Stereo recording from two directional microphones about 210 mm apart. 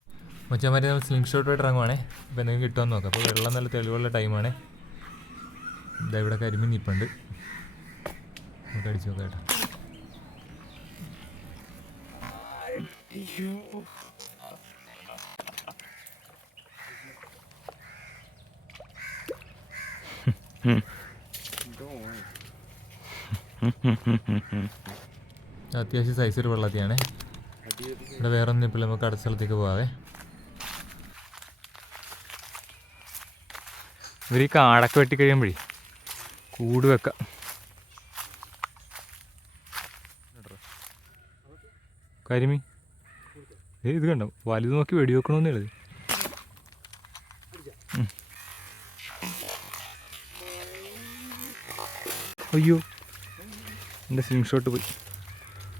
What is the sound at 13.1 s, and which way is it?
Speech, 35° left (ahead or behind).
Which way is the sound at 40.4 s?
Centre (ahead or behind).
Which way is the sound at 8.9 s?
20° left (ahead or behind).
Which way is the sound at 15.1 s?
15° left (ahead or behind).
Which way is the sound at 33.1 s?
Centre (ahead or behind).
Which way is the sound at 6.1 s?
20° left (ahead or behind).